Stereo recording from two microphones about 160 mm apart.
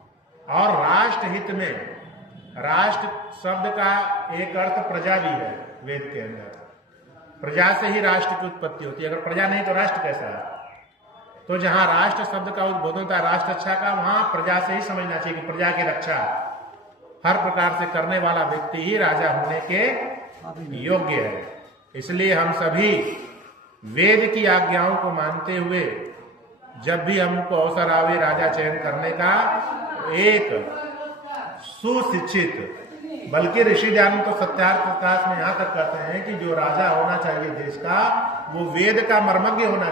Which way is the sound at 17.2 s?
30° right (ahead or behind).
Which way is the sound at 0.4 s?
30° right (ahead or behind).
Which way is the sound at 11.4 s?
35° right (ahead or behind).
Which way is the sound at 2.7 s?
30° right (ahead or behind).